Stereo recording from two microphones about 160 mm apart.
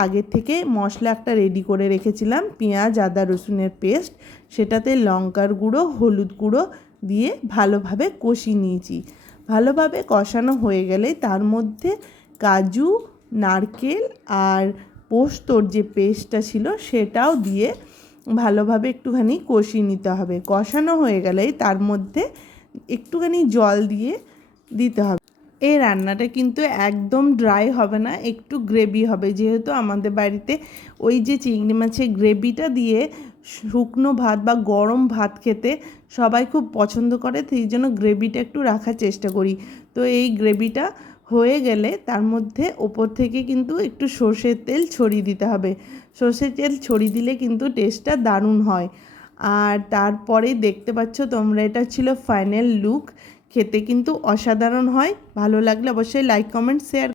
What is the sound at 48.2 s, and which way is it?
Speech, 35° left (ahead or behind).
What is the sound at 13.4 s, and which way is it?
A woman's voice, 35° left (ahead or behind).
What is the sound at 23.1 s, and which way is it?
Speech, 30° left (ahead or behind).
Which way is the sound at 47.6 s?
15° left (ahead or behind).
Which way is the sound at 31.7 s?
20° left (ahead or behind).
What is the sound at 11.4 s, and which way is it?
Speech, 10° left (ahead or behind).